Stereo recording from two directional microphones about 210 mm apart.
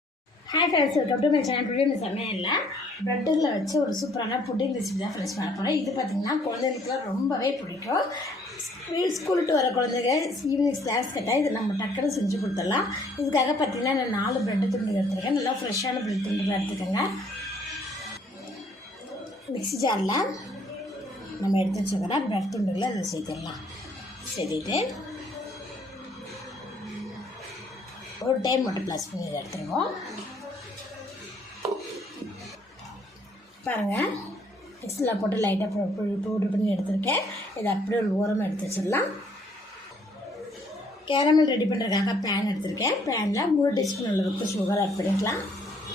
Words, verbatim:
Hi friends, welcome to my channel. Today இந்த சமையலில் ப்ரெட்டில் வச்சு ஒரு சூப்பரான புட்டிங் ரெசிபி தான் ஃப்ரெண்ட்ஸ் பண்ண போகிறேன். இது பார்த்திங்கன்னா குழந்தைங்களுக்குலாம் ரொம்பவே பிடிக்கும். ஸ்கூலுக்கு வர குழந்தைங்க ஈவினிங் ஸ்நாக்ஸ் கேட்டால் இது நம்ம டக்குன்னு செஞ்சு கொடுத்துடலாம். இதுக்காக பார்த்திங்கன்னா நான் நாலு ப்ரெட்டு துண்டு எடுத்துருக்கேன். நல்லா ஃப்ரெஷ்ஷான ப்ரெட் துண்டுகள் எடுத்துக்கோங்க. மிக்ஸி ஜாரில் நம்ம எடுத்து வச்சுக்கிற ப்ரெட் துண்டுகளை அதை சேர்த்துடலாம். சேர்த்துட்டு ஒரு டைம் மட்டும் ப்ளஸ் பண்ணி இதை எடுத்துருவோம். பாருங்கள், மிக்ஸியில் போட்டு லைட்டாக பவுடர் பண்ணி எடுத்துருக்கேன். இதை அப்படியே ஒரு ஓரமாக எடுத்து வச்சிடலாம். கேரமல் ரெடி பண்ணுறதுக்காக பேன் எடுத்துருக்கேன். பேனில் மூணு டீஸ்பூன் அளவுக்கு சுகர் ஆட் பண்ணிக்கலாம்.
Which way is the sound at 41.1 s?
25° left (ahead or behind).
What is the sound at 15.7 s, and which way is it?
A woman's voice, 15° left (ahead or behind).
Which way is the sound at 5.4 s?
15° left (ahead or behind).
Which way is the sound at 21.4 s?
25° left (ahead or behind).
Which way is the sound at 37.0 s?
10° left (ahead or behind).